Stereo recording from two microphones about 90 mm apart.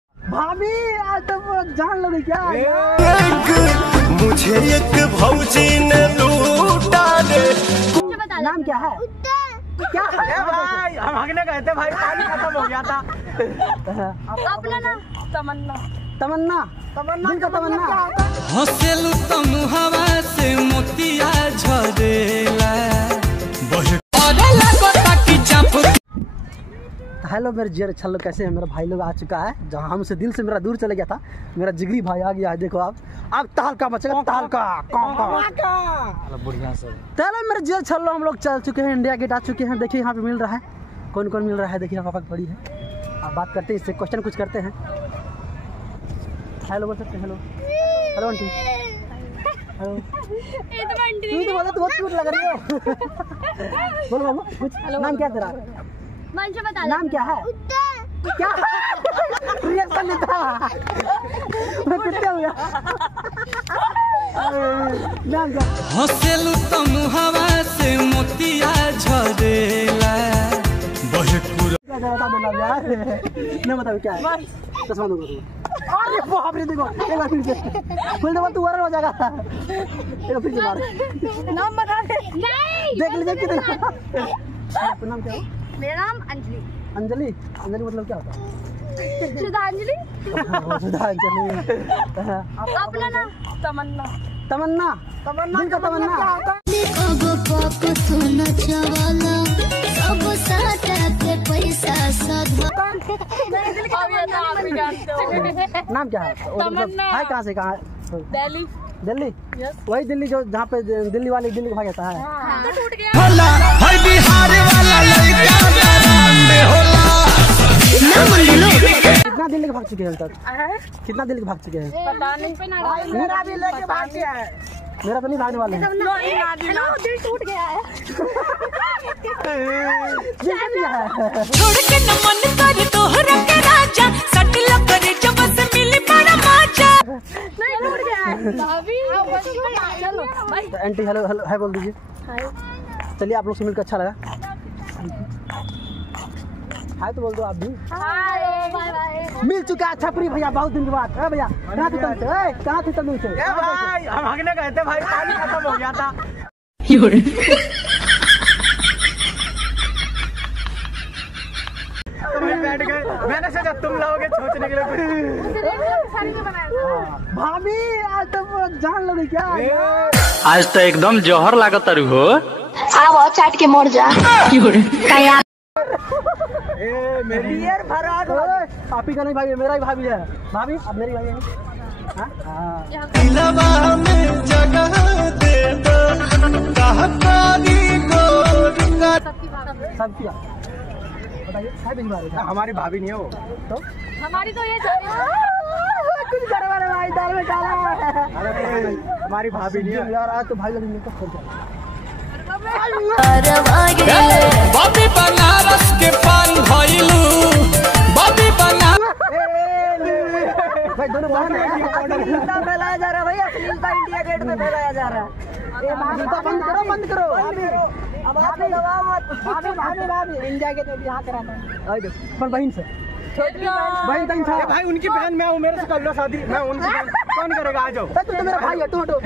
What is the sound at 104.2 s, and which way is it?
Music, 10° right (ahead or behind).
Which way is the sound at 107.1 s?
35° right (ahead or behind).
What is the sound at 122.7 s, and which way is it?
Speech, 50° right (ahead or behind).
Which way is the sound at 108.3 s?
50° left (ahead or behind).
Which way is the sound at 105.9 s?
20° right (ahead or behind).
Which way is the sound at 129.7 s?
25° left (ahead or behind).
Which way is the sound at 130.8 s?
10° right (ahead or behind).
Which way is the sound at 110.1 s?
20° right (ahead or behind).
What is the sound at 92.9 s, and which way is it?
Speech, 10° left (ahead or behind).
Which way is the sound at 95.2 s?
40° right (ahead or behind).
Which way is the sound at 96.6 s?
Centre (ahead or behind).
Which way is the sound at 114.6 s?
Centre (ahead or behind).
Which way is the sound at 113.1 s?
Centre (ahead or behind).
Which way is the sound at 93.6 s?
15° right (ahead or behind).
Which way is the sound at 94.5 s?
25° right (ahead or behind).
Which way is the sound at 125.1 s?
30° right (ahead or behind).